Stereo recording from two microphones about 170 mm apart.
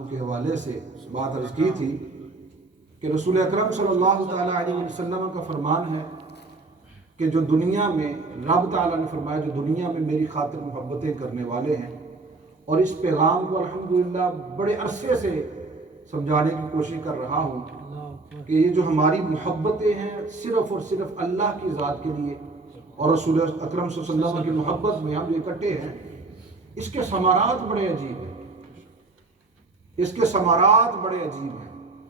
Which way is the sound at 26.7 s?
40° right (ahead or behind).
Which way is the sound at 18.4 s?
45° right (ahead or behind).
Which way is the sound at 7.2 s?
45° right (ahead or behind).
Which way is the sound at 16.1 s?
45° right (ahead or behind).